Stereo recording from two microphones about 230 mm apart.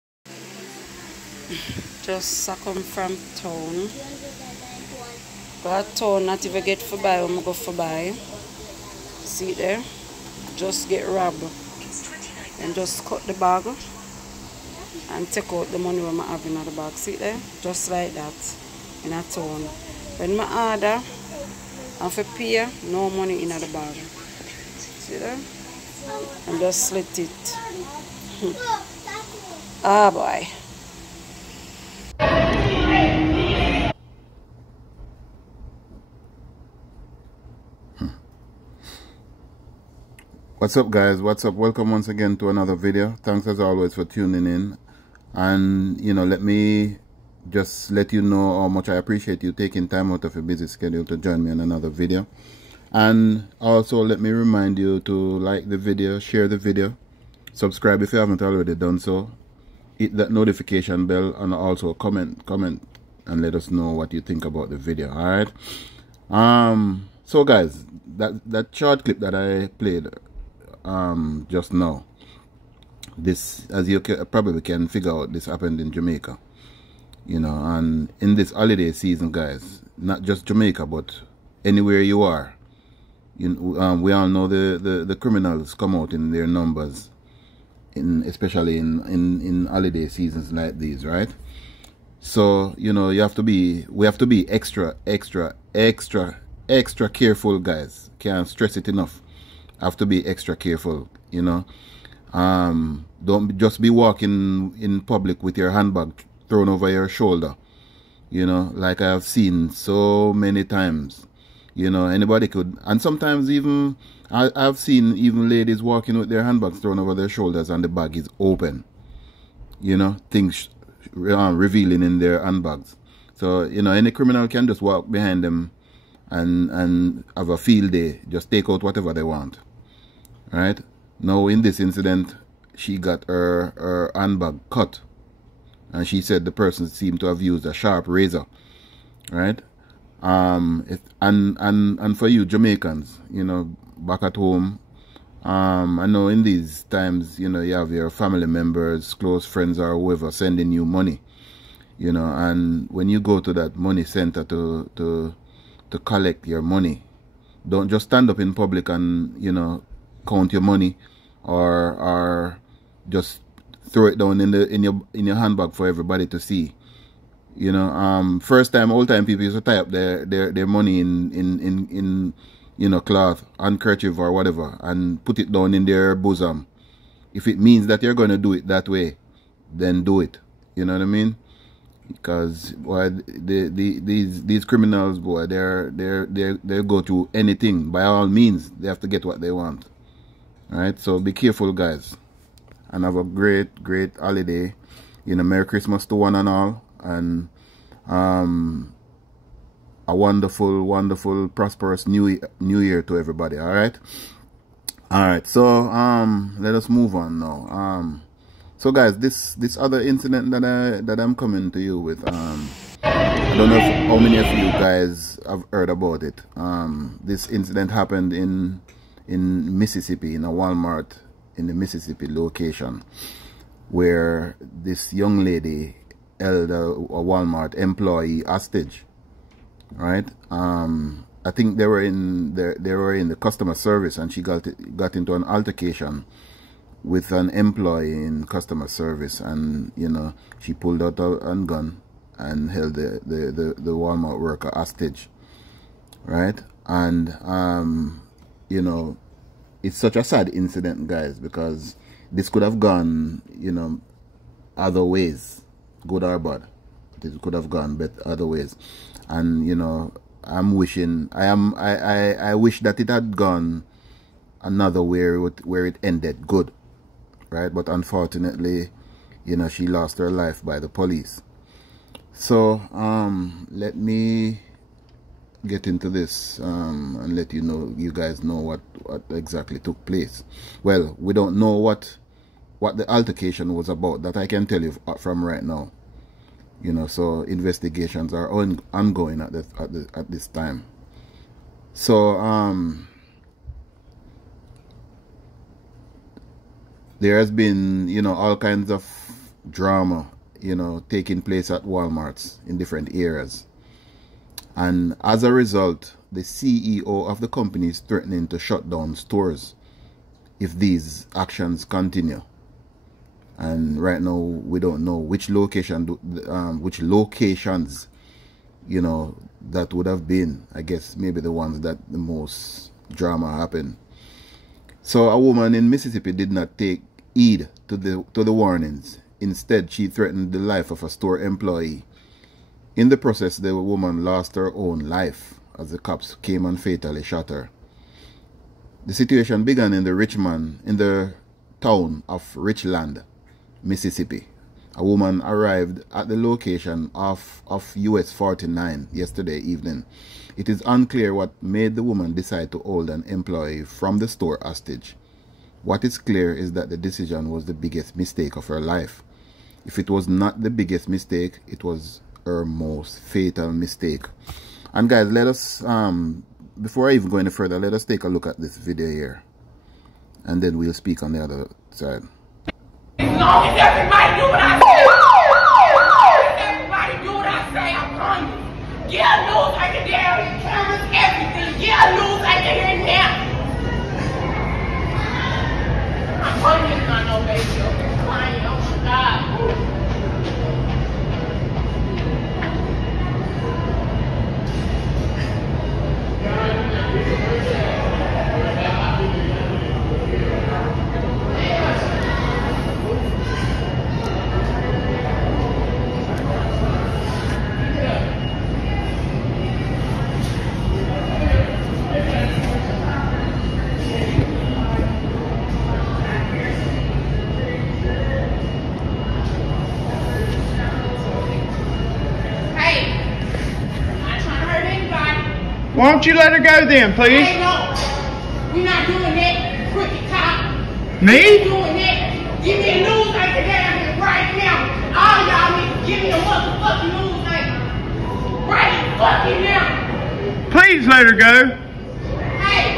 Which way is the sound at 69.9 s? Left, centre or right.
Centre.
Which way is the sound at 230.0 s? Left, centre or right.
Centre.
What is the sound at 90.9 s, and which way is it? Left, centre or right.
Speech, centre.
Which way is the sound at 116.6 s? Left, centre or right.
Centre.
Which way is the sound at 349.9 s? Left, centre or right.
Centre.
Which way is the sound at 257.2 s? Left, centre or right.
Centre.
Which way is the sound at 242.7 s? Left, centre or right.
Right.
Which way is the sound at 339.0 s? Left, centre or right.
Centre.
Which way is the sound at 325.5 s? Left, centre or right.
Centre.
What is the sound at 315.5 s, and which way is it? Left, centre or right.
Speech, centre.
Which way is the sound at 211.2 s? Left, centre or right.
Centre.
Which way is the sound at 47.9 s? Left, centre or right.
Centre.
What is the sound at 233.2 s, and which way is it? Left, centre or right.
Speech, centre.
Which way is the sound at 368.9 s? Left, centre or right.
Right.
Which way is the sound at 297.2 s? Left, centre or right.
Centre.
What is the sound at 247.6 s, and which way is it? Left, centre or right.
Speech, centre.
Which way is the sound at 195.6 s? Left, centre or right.
Centre.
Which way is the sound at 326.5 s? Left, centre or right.
Centre.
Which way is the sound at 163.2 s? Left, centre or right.
Centre.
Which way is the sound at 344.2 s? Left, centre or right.
Centre.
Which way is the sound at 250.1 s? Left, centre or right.
Right.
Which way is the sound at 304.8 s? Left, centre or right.
Centre.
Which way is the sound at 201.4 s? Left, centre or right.
Centre.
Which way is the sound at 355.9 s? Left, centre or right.
Centre.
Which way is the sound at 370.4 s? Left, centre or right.
Right.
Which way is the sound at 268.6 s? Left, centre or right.
Right.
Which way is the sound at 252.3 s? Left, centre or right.
Centre.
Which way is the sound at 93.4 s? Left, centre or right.
Centre.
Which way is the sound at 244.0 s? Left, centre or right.
Centre.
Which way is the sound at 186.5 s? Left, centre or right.
Centre.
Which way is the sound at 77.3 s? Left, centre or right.
Centre.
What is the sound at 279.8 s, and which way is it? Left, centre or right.
Speech, centre.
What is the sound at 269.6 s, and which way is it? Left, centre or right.
Speech, centre.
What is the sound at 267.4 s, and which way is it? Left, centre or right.
Speech, centre.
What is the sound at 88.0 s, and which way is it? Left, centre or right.
Speech, centre.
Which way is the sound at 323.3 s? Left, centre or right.
Centre.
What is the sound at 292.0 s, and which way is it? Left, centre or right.
Speech, centre.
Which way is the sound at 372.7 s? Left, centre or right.
Centre.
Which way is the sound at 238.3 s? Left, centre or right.
Centre.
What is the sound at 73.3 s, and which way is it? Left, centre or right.
Speech, centre.